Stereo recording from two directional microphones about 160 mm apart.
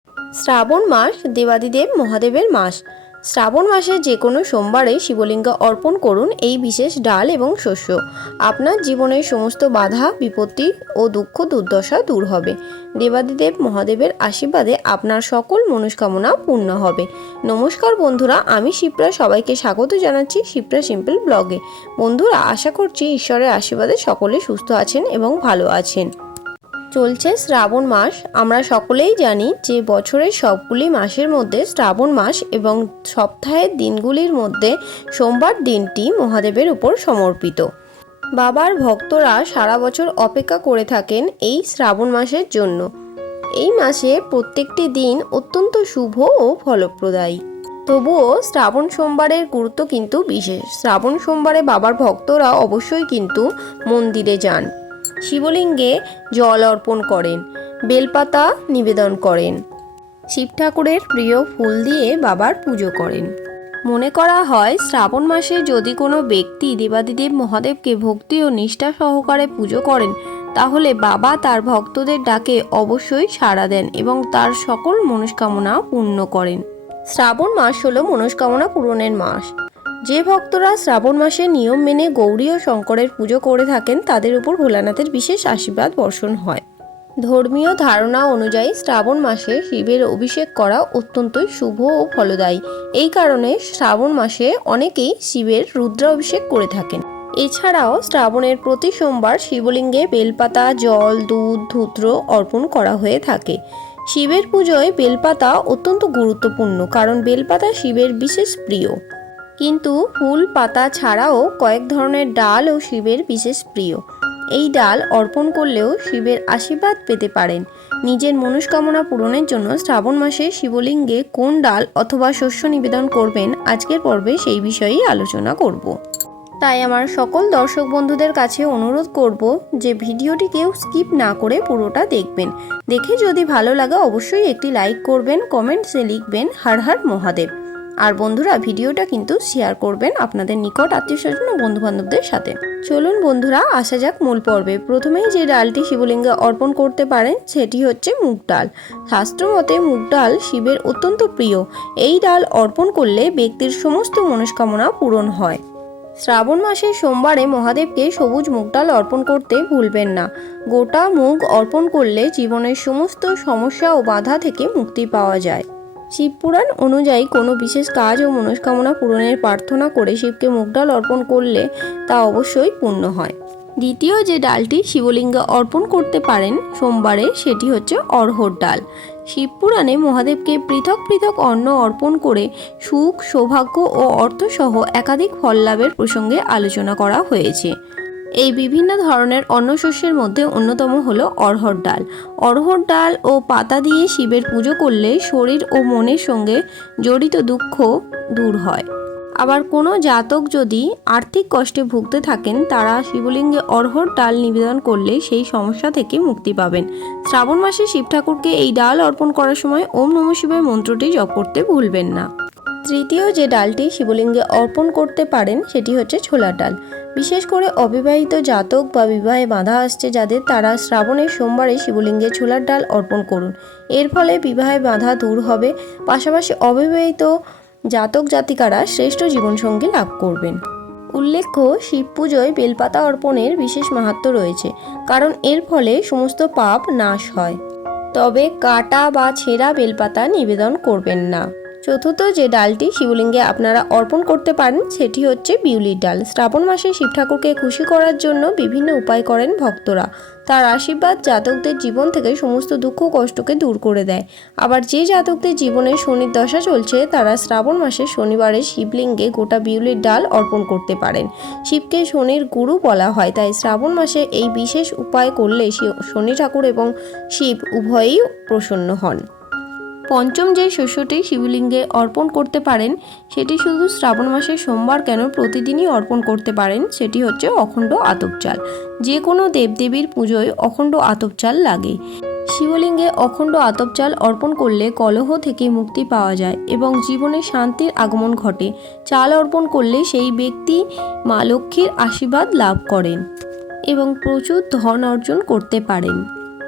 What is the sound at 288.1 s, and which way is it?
Speech, 20° left (ahead or behind).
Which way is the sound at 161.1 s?
10° left (ahead or behind).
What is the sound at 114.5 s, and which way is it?
A woman's voice, 25° left (ahead or behind).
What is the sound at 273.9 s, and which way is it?
Speech, 25° left (ahead or behind).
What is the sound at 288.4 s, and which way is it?
Speech, 30° left (ahead or behind).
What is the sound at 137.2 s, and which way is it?
Speech, 20° left (ahead or behind).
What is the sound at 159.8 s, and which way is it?
Speech, 20° left (ahead or behind).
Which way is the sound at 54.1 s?
25° left (ahead or behind).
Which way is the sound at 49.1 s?
25° left (ahead or behind).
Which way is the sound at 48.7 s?
15° left (ahead or behind).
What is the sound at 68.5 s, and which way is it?
A woman's voice, 25° left (ahead or behind).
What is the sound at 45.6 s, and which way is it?
Speech, 25° left (ahead or behind).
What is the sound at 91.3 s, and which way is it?
Speech, 25° left (ahead or behind).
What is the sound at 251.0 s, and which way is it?
Speech, 30° left (ahead or behind).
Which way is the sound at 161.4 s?
20° left (ahead or behind).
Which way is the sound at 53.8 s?
10° left (ahead or behind).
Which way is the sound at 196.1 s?
25° left (ahead or behind).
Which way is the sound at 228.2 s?
25° left (ahead or behind).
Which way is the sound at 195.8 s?
15° left (ahead or behind).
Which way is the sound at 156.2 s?
25° left (ahead or behind).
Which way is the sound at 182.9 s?
25° left (ahead or behind).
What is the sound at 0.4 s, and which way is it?
A woman's voice, 30° left (ahead or behind).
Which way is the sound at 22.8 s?
30° left (ahead or behind).